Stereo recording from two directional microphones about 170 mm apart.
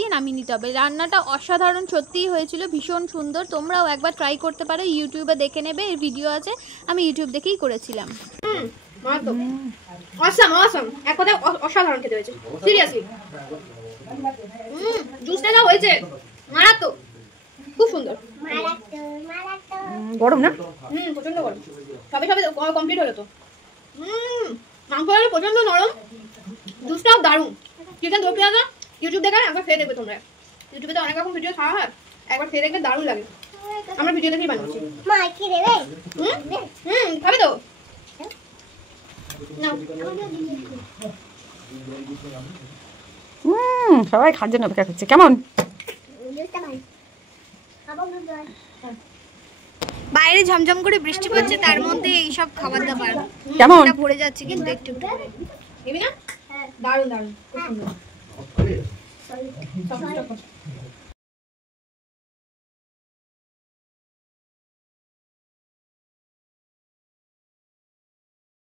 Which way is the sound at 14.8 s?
25° left (ahead or behind).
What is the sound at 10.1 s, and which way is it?
Speech, 25° left (ahead or behind).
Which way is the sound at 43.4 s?
5° left (ahead or behind).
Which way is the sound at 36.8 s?
20° left (ahead or behind).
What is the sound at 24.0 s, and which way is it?
A woman's voice, 30° left (ahead or behind).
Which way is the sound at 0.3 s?
35° right (ahead or behind).